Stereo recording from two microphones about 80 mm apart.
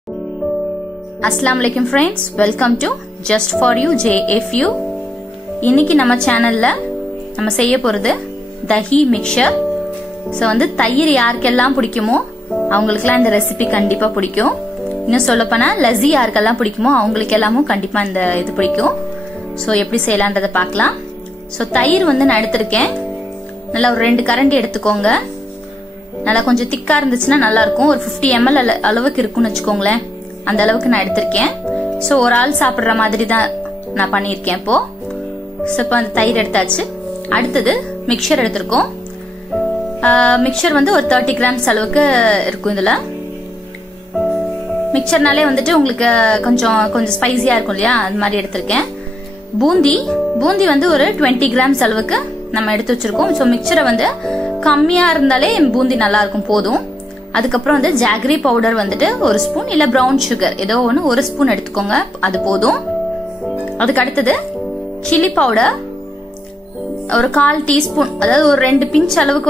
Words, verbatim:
Assalamu alaikum friends, welcome to Just for You J F U. இன்னைக்கு நம்ம சேனல்ல நம்ம செய்ய போறது தஹி மிக்சர். சோ வந்து தயிர் யாருக்கெல்லாம் பிடிக்குமோ அவங்களுக்குலாம் இந்த ரெசிபி கண்டிப்பா பிடிக்கும். இன்னும் சொல்லப்போனா லஸ்ஸி யாருக்கெல்லாம் பிடிக்குமோ அவங்களுக்கு எல்லாமும் கண்டிப்பா இந்த இது பிடிக்கும். சோ எப்படி செய்யலாம்ன்றத பார்க்கலாம். சோ தயிர் வந்து நான் எடுத்துர்க்கேன். நல்லா ஒரு ரெண்டு கரண்டி எடுத்துக்கோங்க. நல்லா கொஞ்சம் திக்கா இருந்துச்சுன்னா நல்லா இருக்கும். ஒரு fifty milliliters அளவுக்கு இருக்குன்னு வெச்சுக்கோங்களேன். அந்த அளவுக்கு நான் எடுத்துர்க்கேன். சோ ஒரு ஆள் சாப்பிடுற மாதிரி தான் நான் பண்ணிருக்கேன் இப்போ. சோ இப்போ அந்த தயிர் எடுத்தாச்சு. அடுத்து மிக்சர் எடுத்துர்க்கோம். மிக்சர் வந்து ஒரு thirty grams அளவுக்கு இருக்கும் இதுல. மிக்சர்னாலே வந்துட்டு உங்களுக்கு கொஞ்சம் கொஞ்சம் ஸ்பைசியா இருக்கும் இல்லையா, அது மாதிரி எடுத்துர்க்கேன். பூந்தி பூந்தி வந்து ஒரு twenty grams அளவுக்கு நம்ம எடுத்து வச்சிருக்கோம். சோ மிக்சரை வந்து கம்மியா இருந்தாலே பூந்தி நல்லா இருக்கும் போதும். அதுக்கப்புறம் வந்து ஜாகரி பவுடர் வந்துட்டு ஒரு ஸ்பூன் இல்ல பிரவுன் சுகர் ஏதோ ஒன்று ஒரு ஸ்பூன் எடுத்துக்கோங்க, அது போதும். அதுக்கு அடுத்தது சில்லி பவுடர் ஒரு கால் டீஸ்பூன், அதாவது ஒரு ரெண்டு பிஞ்ச் அளவுக்கு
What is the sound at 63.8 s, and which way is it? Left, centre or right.
A woman's voice, centre.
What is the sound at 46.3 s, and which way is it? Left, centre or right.
A woman's voice, centre.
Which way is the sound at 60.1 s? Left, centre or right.
Centre.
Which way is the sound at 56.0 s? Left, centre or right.
Centre.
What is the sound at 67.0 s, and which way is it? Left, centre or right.
A woman's voice, centre.